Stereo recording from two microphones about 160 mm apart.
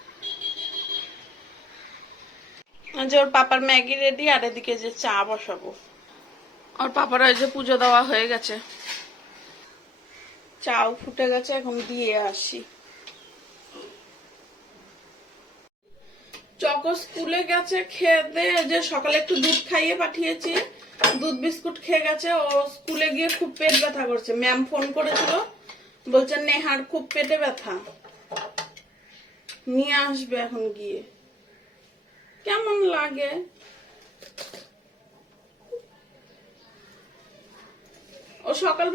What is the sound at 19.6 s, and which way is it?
Speech, centre (ahead or behind).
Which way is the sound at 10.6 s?
5° left (ahead or behind).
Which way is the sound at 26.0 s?
Centre (ahead or behind).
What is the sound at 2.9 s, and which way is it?
A woman's voice, 5° left (ahead or behind).